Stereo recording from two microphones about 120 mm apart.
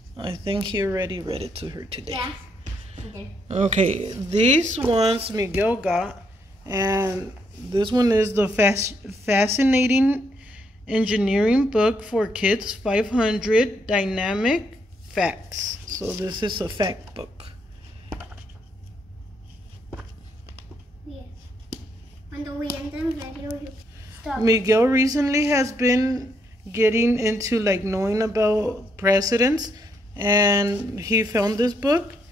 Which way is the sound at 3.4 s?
70° right (ahead or behind).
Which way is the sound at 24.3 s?
30° right (ahead or behind).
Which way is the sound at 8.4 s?
15° right (ahead or behind).